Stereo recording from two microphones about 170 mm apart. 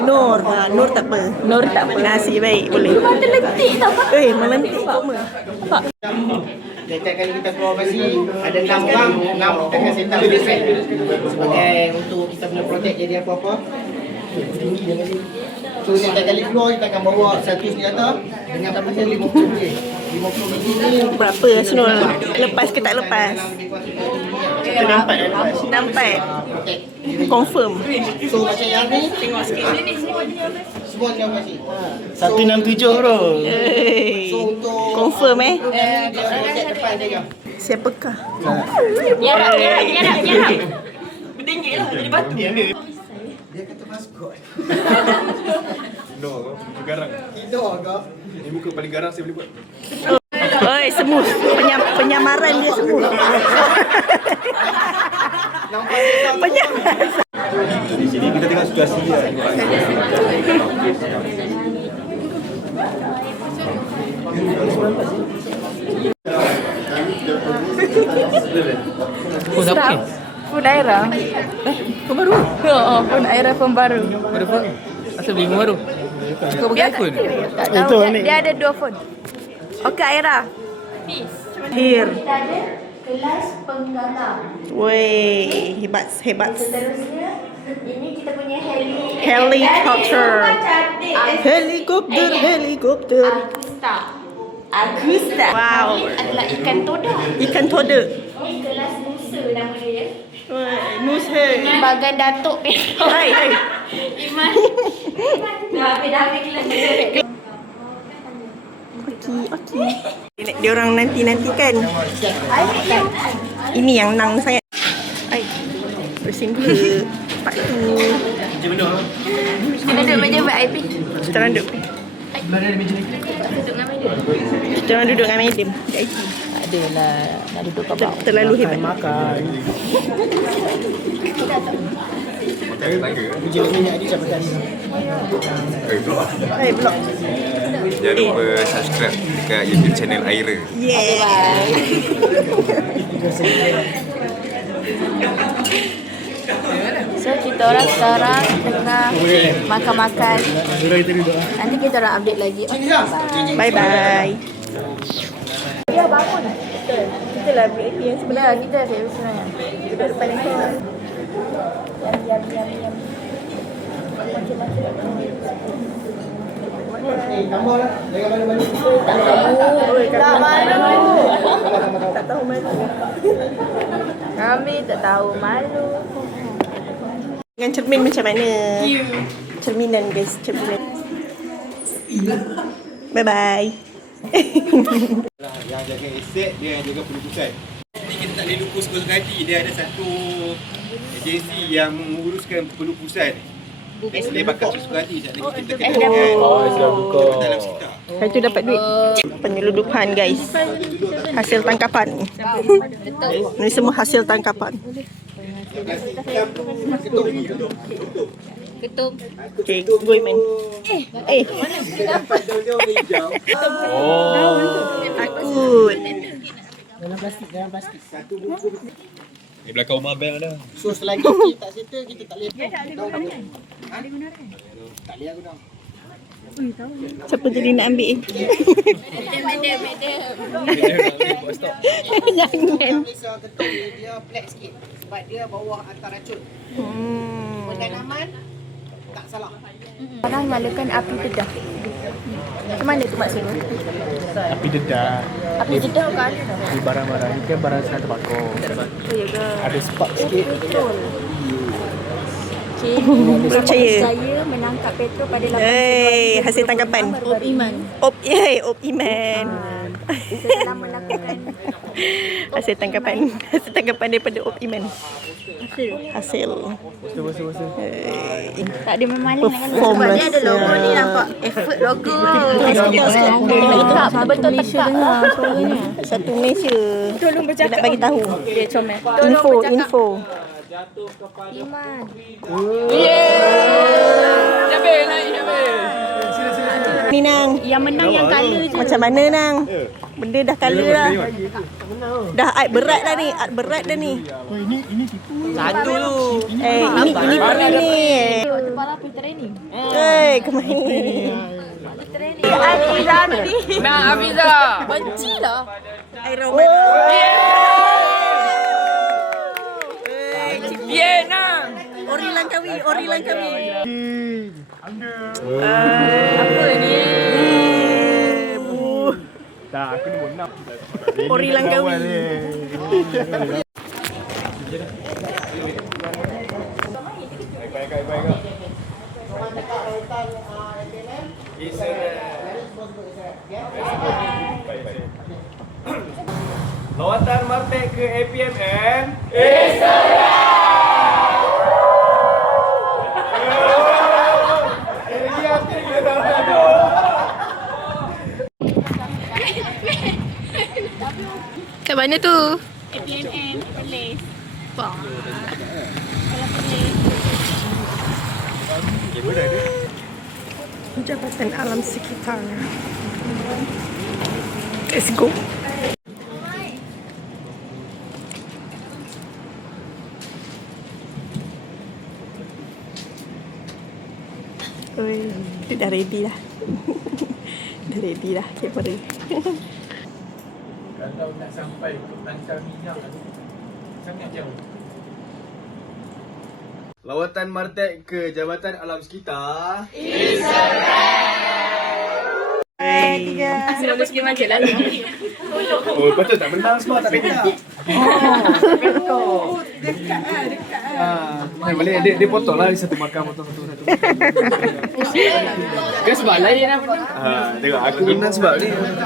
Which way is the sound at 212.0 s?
5° left (ahead or behind).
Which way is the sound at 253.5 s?
10° right (ahead or behind).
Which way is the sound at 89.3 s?
Centre (ahead or behind).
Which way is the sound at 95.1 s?
15° right (ahead or behind).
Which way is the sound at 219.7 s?
40° left (ahead or behind).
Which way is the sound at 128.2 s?
55° right (ahead or behind).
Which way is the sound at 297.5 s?
20° left (ahead or behind).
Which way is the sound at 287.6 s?
35° left (ahead or behind).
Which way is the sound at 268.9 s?
50° left (ahead or behind).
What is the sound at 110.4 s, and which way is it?
A woman's voice, centre (ahead or behind).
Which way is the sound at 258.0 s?
5° right (ahead or behind).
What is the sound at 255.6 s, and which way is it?
Speech, 10° right (ahead or behind).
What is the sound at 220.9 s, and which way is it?
Speech, centre (ahead or behind).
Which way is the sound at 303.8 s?
10° left (ahead or behind).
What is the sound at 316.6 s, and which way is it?
Music, 15° right (ahead or behind).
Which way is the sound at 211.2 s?
30° left (ahead or behind).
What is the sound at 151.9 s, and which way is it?
A woman's voice, 20° left (ahead or behind).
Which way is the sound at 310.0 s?
65° right (ahead or behind).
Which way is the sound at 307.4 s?
20° left (ahead or behind).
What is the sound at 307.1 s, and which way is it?
Speech, 10° left (ahead or behind).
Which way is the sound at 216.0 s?
90° left.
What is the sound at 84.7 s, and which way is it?
A woman's voice, 30° right (ahead or behind).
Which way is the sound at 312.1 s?
60° right (ahead or behind).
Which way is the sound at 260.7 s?
15° left (ahead or behind).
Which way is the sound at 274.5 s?
15° left (ahead or behind).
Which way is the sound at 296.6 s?
10° right (ahead or behind).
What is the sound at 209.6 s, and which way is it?
Speech, 10° left (ahead or behind).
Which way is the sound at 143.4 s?
35° right (ahead or behind).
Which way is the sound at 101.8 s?
20° left (ahead or behind).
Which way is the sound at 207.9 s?
80° left.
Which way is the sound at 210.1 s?
30° left (ahead or behind).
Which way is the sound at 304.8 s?
30° right (ahead or behind).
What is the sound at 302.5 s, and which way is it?
Speech, 5° right (ahead or behind).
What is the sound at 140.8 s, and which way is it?
Speech, 50° right (ahead or behind).